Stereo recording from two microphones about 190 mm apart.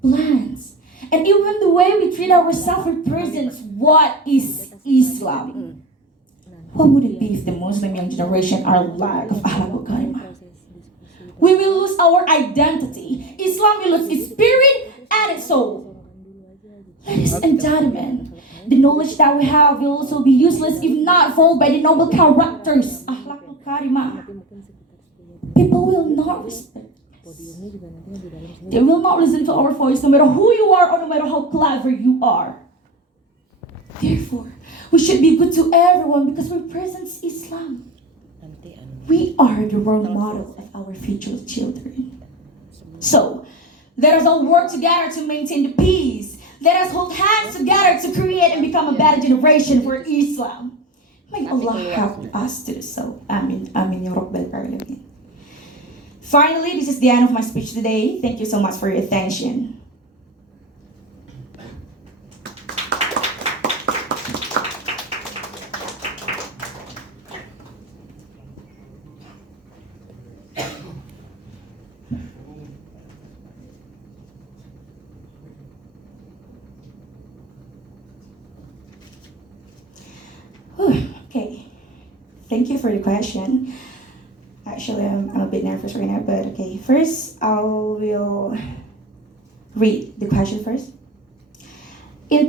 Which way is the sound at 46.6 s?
45° left (ahead or behind).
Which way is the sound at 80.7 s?
45° left (ahead or behind).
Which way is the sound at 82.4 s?
40° left (ahead or behind).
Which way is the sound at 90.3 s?
40° left (ahead or behind).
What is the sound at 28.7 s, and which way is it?
A woman's voice, 45° left (ahead or behind).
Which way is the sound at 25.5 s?
45° left (ahead or behind).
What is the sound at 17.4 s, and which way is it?
A woman's voice, 45° left (ahead or behind).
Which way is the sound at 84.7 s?
40° left (ahead or behind).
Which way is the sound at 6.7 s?
45° left (ahead or behind).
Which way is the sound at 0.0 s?
45° left (ahead or behind).